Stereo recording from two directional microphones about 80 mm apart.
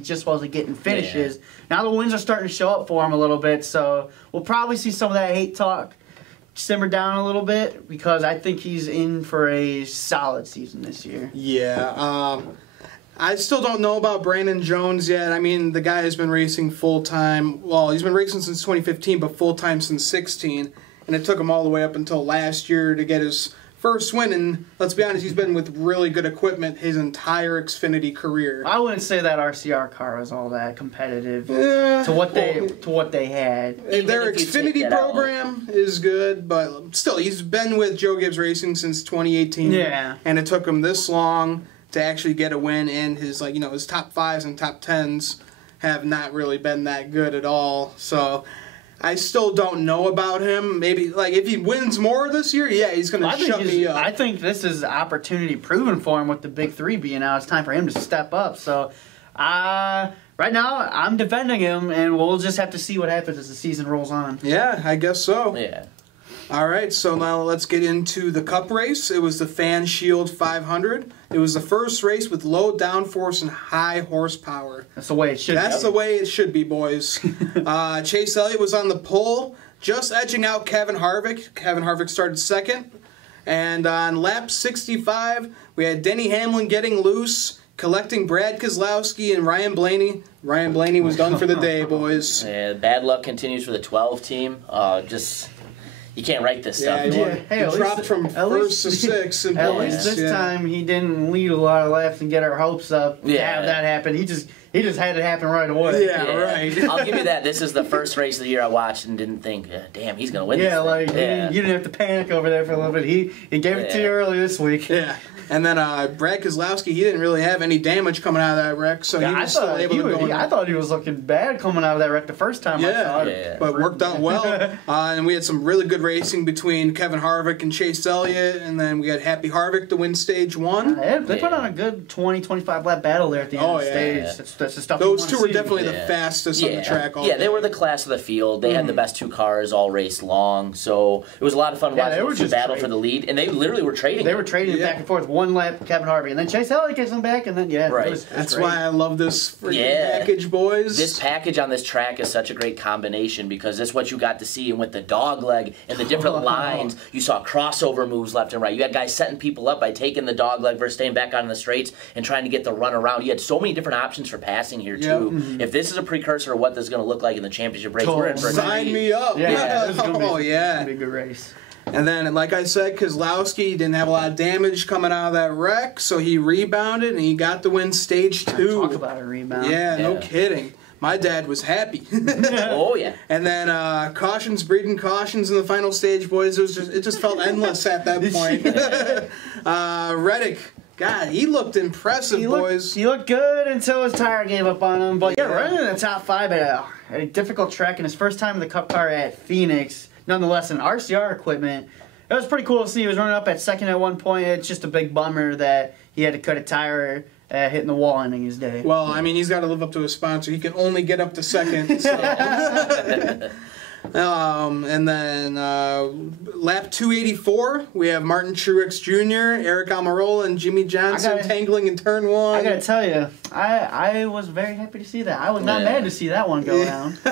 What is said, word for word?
just wasn't getting finishes. Yeah. Now the wins are starting to show up for him a little bit, so we'll probably see some of that hate talk simmer down a little bit because I think he's in for a solid season this year. Yeah. Um, I still don't know about Brandon Jones yet. I mean, the guy has been racing full-time. Well, he's been racing since twenty fifteen, but full-time since sixteen. And it took him all the way up until last year to get his first win, and let's be honest, he's been with really good equipment his entire Xfinity career. I wouldn't say that R C R car was all that competitive uh, to what they well, to what they had. Their Xfinity program out. is good, but still, he's been with Joe Gibbs Racing since twenty eighteen. Yeah, and it took him this long to actually get a win, and his like you know his top fives and top tens have not really been that good at all. So I still don't know about him. Maybe, like, if he wins more this year, yeah, he's going to well, shut me up. I think this is opportunity proven for him with the big three being out. It's time for him to step up. So, uh, right now, I'm defending him, and we'll just have to see what happens as the season rolls on. Yeah, I guess so. Yeah. All right, so now let's get into the Cup race. It was the Fan Shield five hundred. It was the first race with low downforce and high horsepower. That's the way it should be. That's the way it should be, boys. uh, Chase Elliott was on the pole, just edging out Kevin Harvick. Kevin Harvick started second. And on lap sixty-five, we had Denny Hamlin getting loose, collecting Brad Keselowski and Ryan Blaney. Ryan Blaney was done for the day, boys. Yeah, bad luck continues for the twelve team. Uh, just... You can't write this stuff. Yeah, yeah. Hey, he dropped least, from first least, to six. And at least this yeah. time he didn't lead a lot of laps and get our hopes up yeah. to have that happen. He just he just had it happen right away. Yeah, yeah. right. I'll give you that. This is the first race of the year I watched and didn't think, damn, he's going to win yeah, this like, thing. Yeah, like you didn't have to panic over there for a little bit. He, he gave yeah. it to you early this week. Yeah. And then uh, Brad Keselowski, he didn't really have any damage coming out of that wreck, so yeah, he was I still able to was, go. He, I thought he was looking bad coming out of that wreck the first time yeah, I saw it. Yeah, but it worked out well. uh, and we had some really good racing between Kevin Harvick and Chase Elliott, and then we had Happy Harvick to win stage one. Uh, yeah, they yeah. put on a good twenty, twenty-five lap battle there at the end oh, of the yeah, stage. Yeah. That's, that's the stuff Those two were see. definitely yeah. the fastest yeah. on the track all Yeah, day. They were the class of the field. They mm. had the best two cars all race long, so it was a lot of fun yeah, watching them battle trading. for the lead, and they literally were trading. They were trading yeah. back and forth. One lap, Kevin Harvick. And then Chase Elliott gets him back, and then, yeah. Right. It was, it was That's great. why I love this freaking yeah. package, boys. This package on this track is such a great combination because this is what you got to see. And with the dog leg and the different oh. lines, you saw crossover moves left and right. You had guys setting people up by taking the dog leg versus staying back on the straights and trying to get the run around. You had so many different options for passing here, too. Yep. Mm-hmm. If this is a precursor of what this is going to look like in the championship race, totally. we're in for a Sign me up. Yeah, yeah. This is gonna be, oh, yeah. It's going to be a good race. And then, like I said, Keselowski didn't have a lot of damage coming out of that wreck, so he rebounded, and he got to win stage two. Talk about a rebound. Yeah, yeah. no kidding. My dad was happy. Oh, yeah. And then uh, cautions, breeding cautions in the final stage, boys. It was just it just felt endless at that point. uh, Reddick. God, he looked impressive, he looked, boys. He looked good until his tire gave up on him. But, yeah, yeah running in the top five at a, at a difficult track in his first time in the Cup car at Phoenix. Nonetheless, in R C R equipment, it was pretty cool to see. He was running up at second at one point. It's just a big bummer that he had to cut a tire uh, hitting the wall ending his day. Well, I mean, he's got to live up to his sponsor. He can only get up to second. So. um, and then uh, lap two eighty-four, we have Martin Truex Junior, Eric Almirola, and Jimmy Johnson gotta, tangling in turn one. I got to tell you, I, I was very happy to see that. I was not yeah. mad to see that one go down.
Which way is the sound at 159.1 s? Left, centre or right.
Left.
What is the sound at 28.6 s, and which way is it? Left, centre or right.
Speech, centre.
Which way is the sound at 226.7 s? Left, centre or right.
Left.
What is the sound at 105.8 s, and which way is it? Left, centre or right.
Speech, left.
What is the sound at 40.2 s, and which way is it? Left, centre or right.
A man's voice, left.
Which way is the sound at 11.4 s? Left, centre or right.
Left.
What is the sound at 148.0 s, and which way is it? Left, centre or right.
Speech, left.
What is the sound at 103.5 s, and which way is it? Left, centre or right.
Speech, centre.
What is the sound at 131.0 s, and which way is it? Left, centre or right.
Speech, centre.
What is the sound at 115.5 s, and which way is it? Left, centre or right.
Speech, left.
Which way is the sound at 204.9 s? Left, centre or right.
Centre.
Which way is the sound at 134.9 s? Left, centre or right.
Left.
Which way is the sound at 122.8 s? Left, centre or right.
Left.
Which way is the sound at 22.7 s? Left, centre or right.
Left.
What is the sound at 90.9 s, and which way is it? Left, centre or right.
Speech, left.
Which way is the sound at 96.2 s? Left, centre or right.
Left.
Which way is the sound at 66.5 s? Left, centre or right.
Left.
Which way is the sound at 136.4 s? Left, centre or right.
Left.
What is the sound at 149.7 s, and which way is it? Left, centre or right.
Speech, left.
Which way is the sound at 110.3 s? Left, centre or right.
Left.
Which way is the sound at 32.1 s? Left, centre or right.
Left.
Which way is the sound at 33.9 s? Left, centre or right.
Left.